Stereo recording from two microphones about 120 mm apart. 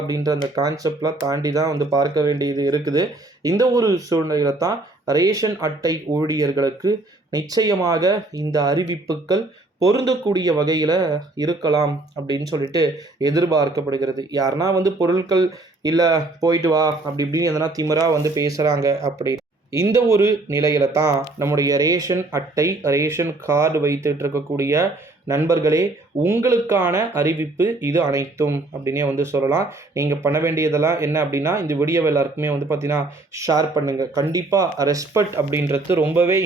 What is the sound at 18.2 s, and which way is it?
Speech, 30° right (ahead or behind).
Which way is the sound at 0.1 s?
30° right (ahead or behind).